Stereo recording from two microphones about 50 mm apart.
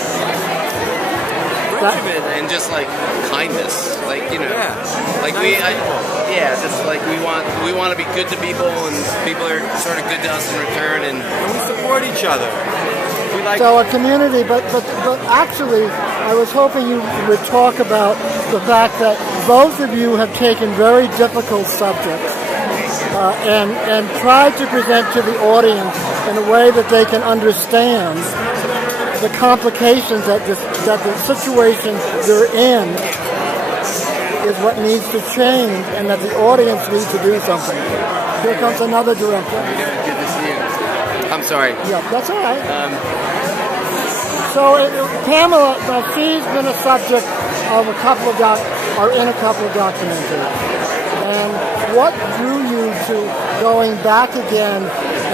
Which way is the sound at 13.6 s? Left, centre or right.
Right.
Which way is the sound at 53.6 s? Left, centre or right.
Right.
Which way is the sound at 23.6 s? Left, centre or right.
Right.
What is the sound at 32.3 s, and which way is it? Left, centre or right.
Speech, right.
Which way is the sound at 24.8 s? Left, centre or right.
Right.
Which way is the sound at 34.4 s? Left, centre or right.
Right.